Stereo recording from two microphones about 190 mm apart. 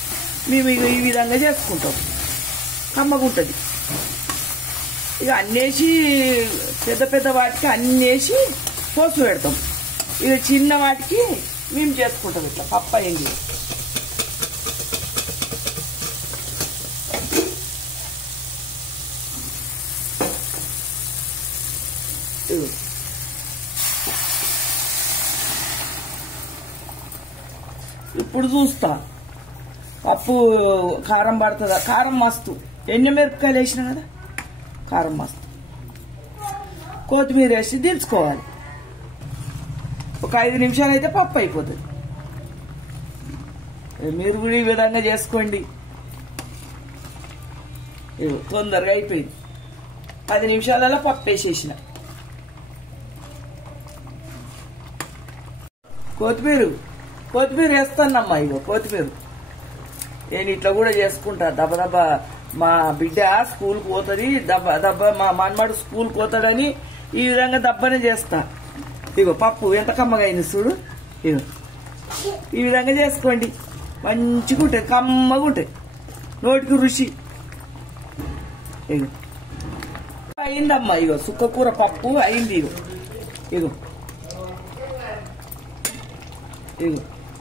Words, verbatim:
మేము ఇక ఈ విధంగా చేసుకుంటాం. కమ్మగుంటుంది. ఇక అన్నేసి పెద్ద పెద్ద వాటికి అన్నేసి పోసు పెడతాం. ఇక చిన్న వాటికి మేము చేసుకుంటాం ఇట్లా పప్పు అయింది. ఇప్పుడు చూస్తా పప్పు కారం పడుతుందా. కారం మస్తు. ఎండుమిరపకాయలు వేసినా కదా కారం మస్తు. కొత్తిమీర వేసి దించుకోవాలి. ఒక ఐదు నిమిషాలు అయితే పప్పు అయిపోతుంది. మీరు కూడా ఈ విధంగా చేసుకోండి. తొందరగా అయిపోయింది. పది నిమిషాలలో పప్పు వేసేసిన. కొత్తిమీర కొత్తిమీర వేస్తానమ్మా. ఇగో కొత్తిమీర నేను ఇట్లా కూడా చేసుకుంటా. దెబ్బ దెబ్బ మా బిడ్డ స్కూల్కి పోతుంది. దెబ్బ దెబ్బ మా మనమాడు స్కూల్కి పోతాడని ఈ విధంగా దెబ్బనే చేస్తా. ఇగో పప్పు ఎంత కమ్మగా అయింది చూడు. ఇగో ఈ విధంగా చేసుకోండి. మంచిగా ఉంటాయి, కమ్మగా ఉంటాయి, నోటికి రుచి. ఇగో అయిందమ్మా. ఇగో సుక్కకూర పప్పు అయింది. ఇగో ఇగో ఇగో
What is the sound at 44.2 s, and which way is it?
Speech, 20° left (ahead or behind).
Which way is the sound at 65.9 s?
30° left (ahead or behind).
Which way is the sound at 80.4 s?
30° left (ahead or behind).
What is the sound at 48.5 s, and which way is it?
A woman's voice, 30° left (ahead or behind).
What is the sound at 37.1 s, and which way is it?
Speech, 25° left (ahead or behind).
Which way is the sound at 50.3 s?
30° left (ahead or behind).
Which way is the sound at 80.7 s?
30° left (ahead or behind).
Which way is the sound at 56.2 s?
15° left (ahead or behind).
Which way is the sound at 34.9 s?
20° left (ahead or behind).